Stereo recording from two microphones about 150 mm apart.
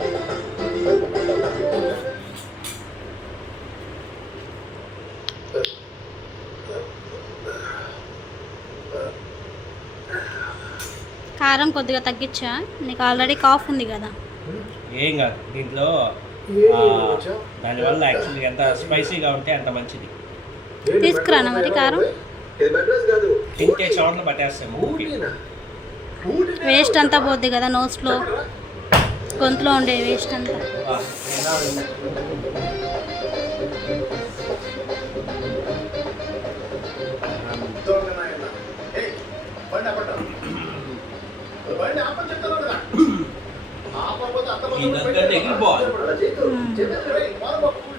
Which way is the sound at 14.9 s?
55° right (ahead or behind).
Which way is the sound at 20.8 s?
Centre (ahead or behind).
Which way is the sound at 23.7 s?
50° right (ahead or behind).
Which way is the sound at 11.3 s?
5° right (ahead or behind).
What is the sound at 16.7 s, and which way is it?
A man's voice, 55° right (ahead or behind).